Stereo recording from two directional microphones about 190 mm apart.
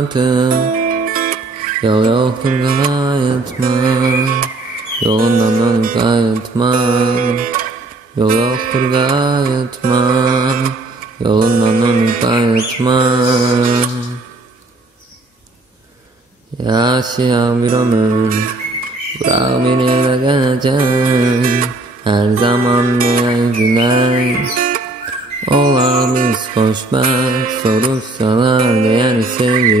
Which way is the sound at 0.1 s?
25° right (ahead or behind).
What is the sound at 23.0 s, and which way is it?
Music, 50° right (ahead or behind).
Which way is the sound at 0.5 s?
45° right (ahead or behind).